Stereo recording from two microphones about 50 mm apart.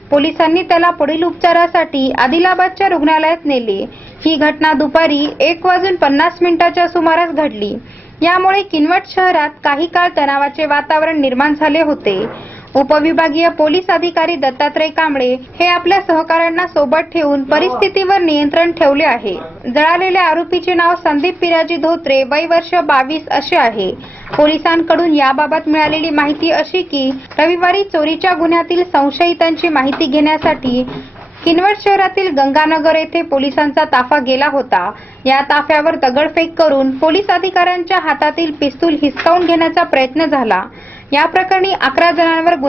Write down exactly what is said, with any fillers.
पोलिसांनी त्याला पुढील उपचारासाठी आदिलाबादच्या रुग्णालयात नेले। ही घटना दुपारी एक वाजून पन्नास मिनिटाच्या सुमारास घडली। यामुळे किनवट शहरात काही काळ तणावाचे वातावरण निर्माण झाले होते। उपविभागीय पोलीस अधिकारी दत्तात्रय कांबळे हे आपल्या सहकाऱ्यांना सोबत ठेवून परिस्थितीवर नियंत्रण ठेवले आहे। जळालेल्या आरोपीचे नाव संदीप पिराजी धोत्रे, वय वर्ष बावीस असे आहे। पोलिसांकडून याबाबत मिळालेली माहिती अशी की रविवारी चोरीच्या गुन्ह्यातील संशयितांची माहिती घेण्यासाठी किनवट शहरातील गंगानगर येथे पोलिसांचा ताफा गेला होता। या ताफ्यावर दगडफेक करून पोलीस अधिकाऱ्यांच्या हातातील पिस्तूल हिसकावून घेण्याचा प्रयत्न झाला। या प्रकरणी अकरा जणांवर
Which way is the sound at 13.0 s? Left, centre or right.
Centre.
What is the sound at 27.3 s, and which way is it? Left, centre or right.
A woman's voice, left.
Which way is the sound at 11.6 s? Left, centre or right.
Left.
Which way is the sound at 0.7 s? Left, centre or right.
Left.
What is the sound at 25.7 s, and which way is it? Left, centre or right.
Speech, left.